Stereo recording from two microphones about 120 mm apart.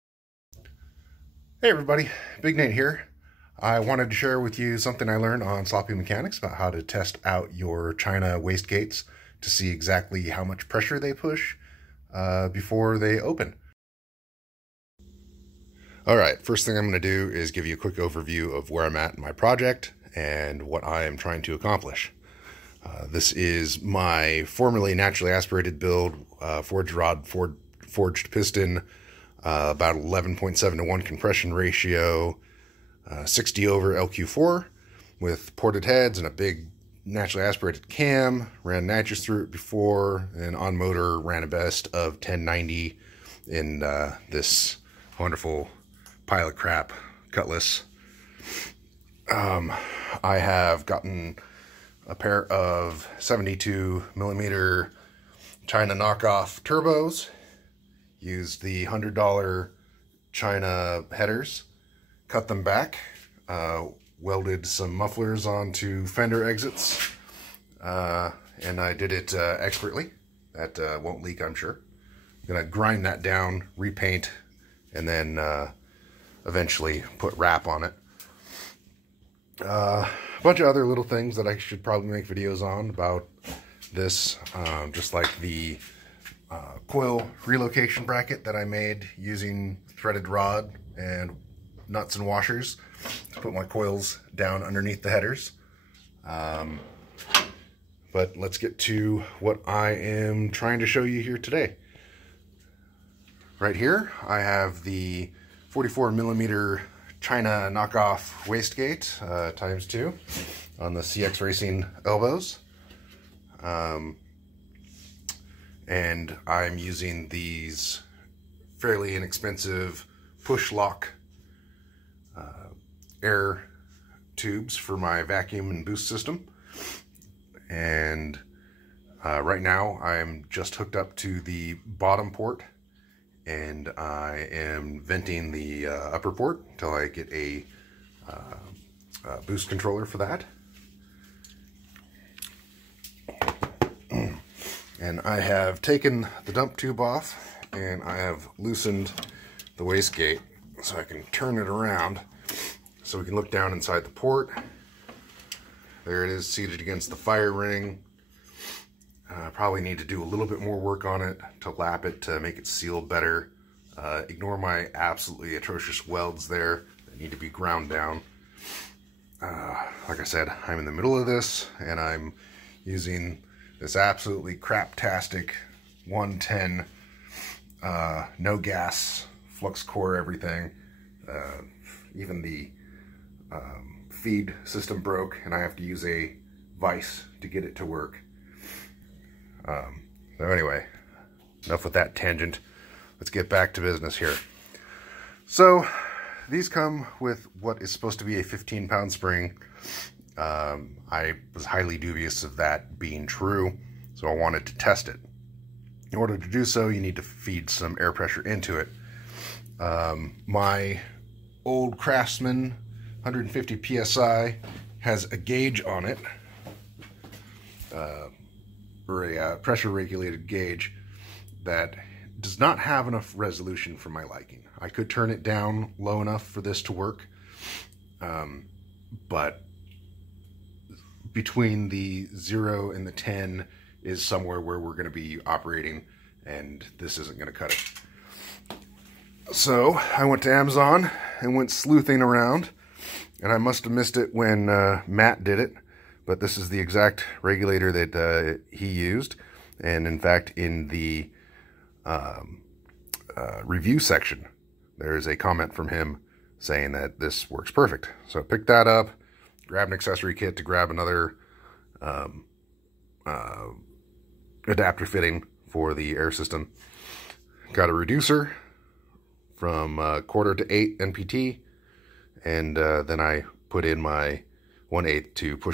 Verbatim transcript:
Hey everybody, Big Nate here. I wanted to share with you something I learned on Sloppy Mechanics about how to test out your China wastegates to see exactly how much pressure they push uh, before they open. Alright, first thing I'm going to do is give you a quick overview of where I'm at in my project and what I am trying to accomplish. Uh, this is my formerly naturally aspirated build, uh, forged rod, for, forged piston, uh, about eleven point seven to one compression ratio, uh, sixty over L Q four with ported heads and a big naturally aspirated cam. Ran nitrous through it before, and on motor ran a best of ten ninety in uh, this wonderful Pilot Crap Cutlass. Um, I have gotten a pair of seventy-two millimeter China knockoff turbos, used the one hundred dollar China headers, cut them back, uh, welded some mufflers onto fender exits, uh, and I did it uh, expertly. That uh, won't leak, I'm sure. I'm gonna grind that down, repaint, and then uh, eventually put wrap on it. Uh, a bunch of other little things that I should probably make videos on about this, um, just like the uh, coil relocation bracket that I made using threaded rod and nuts and washers to put my coils down underneath the headers. Um, but let's get to what I am trying to show you here today. Right here, I have the forty-four millimeter China knockoff wastegate uh, times two on the C X Racing elbows. Um, and I'm using these fairly inexpensive push lock uh, air tubes for my vacuum and boost system. And uh, right now I'm just hooked up to the bottom port, and I am venting the uh, upper port until I get a, uh, a boost controller for that. And I have taken the dump tube off, and I have loosened the wastegate so I can turn it around so we can look down inside the port. There it is, seated against the fire ring. Uh, probably need to do a little bit more work on it to lap it to make it seal better. Uh, ignore my absolutely atrocious welds there that need to be ground down. Uh, like I said, I'm in the middle of this, and I'm using this absolutely craptastic one ten uh, no gas flux core everything. Uh, even the um, feed system broke, and I have to use a vise to get it to work. Um, so anyway, enough with that tangent. Let's get back to business here. So these come with what is supposed to be a fifteen pound spring. Um, I was highly dubious of that being true, so I wanted to test it. In order to do so, you need to feed some air pressure into it. Um, my old Craftsman one hundred fifty P S I has a gauge on it. Uh, or a uh, pressure regulated gauge that does not have enough resolution for my liking. I could turn it down low enough for this to work, um, but between the zero and the ten is somewhere where we're going to be operating, and this isn't going to cut it. So I went to Amazon and went sleuthing around, and I must have missed it when uh, Matt did it. But this is the exact regulator that uh, he used. And in fact, in the um, uh, review section, there's a comment from him saying that this works perfect. So I picked that up, grabbed an accessory kit to grab another um, uh, adapter fitting for the air system. Got a reducer from uh, quarter to eight N P T, and uh, then I put in my one eighth to push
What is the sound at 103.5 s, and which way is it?
Speech, 5° right (ahead or behind).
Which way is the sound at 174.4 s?
15° left (ahead or behind).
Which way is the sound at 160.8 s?
15° right (ahead or behind).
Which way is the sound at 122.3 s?
10° right (ahead or behind).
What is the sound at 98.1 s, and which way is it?
Speech, 25° left (ahead or behind).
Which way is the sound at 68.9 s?
5° left (ahead or behind).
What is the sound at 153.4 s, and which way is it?
Speech, 15° left (ahead or behind).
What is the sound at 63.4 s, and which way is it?
Speech, 5° left (ahead or behind).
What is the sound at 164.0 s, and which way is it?
Speech, 15° left (ahead or behind).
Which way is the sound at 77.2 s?
5° right (ahead or behind).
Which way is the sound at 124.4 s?
5° left (ahead or behind).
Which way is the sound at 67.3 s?
40° left (ahead or behind).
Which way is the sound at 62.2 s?
25° left (ahead or behind).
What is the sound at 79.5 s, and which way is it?
Speech, 15° right (ahead or behind).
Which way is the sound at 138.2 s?
15° right (ahead or behind).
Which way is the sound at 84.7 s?
15° left (ahead or behind).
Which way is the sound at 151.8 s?
20° left (ahead or behind).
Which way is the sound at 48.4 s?
10° left (ahead or behind).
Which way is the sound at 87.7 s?
35° left (ahead or behind).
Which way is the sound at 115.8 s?
15° left (ahead or behind).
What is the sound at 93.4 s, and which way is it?
Speech, 10° left (ahead or behind).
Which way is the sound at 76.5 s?
25° left (ahead or behind).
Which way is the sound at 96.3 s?
30° left (ahead or behind).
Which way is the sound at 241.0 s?
5° left (ahead or behind).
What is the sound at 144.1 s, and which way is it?
Speech, 15° left (ahead or behind).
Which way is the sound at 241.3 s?
30° left (ahead or behind).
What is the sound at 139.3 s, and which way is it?
Speech, 10° right (ahead or behind).